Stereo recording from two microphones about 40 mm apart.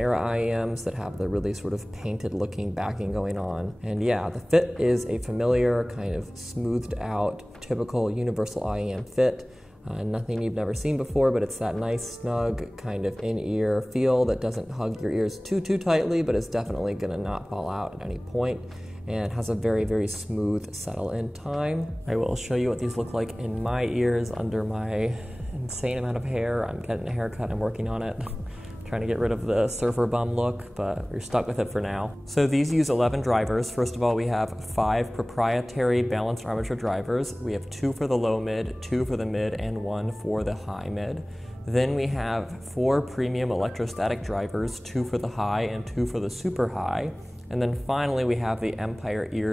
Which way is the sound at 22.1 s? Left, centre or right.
Centre.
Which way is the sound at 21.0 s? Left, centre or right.
Right.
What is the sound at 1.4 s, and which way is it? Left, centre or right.
Speech, centre.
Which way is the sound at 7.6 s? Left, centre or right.
Centre.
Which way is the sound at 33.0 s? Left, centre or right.
Centre.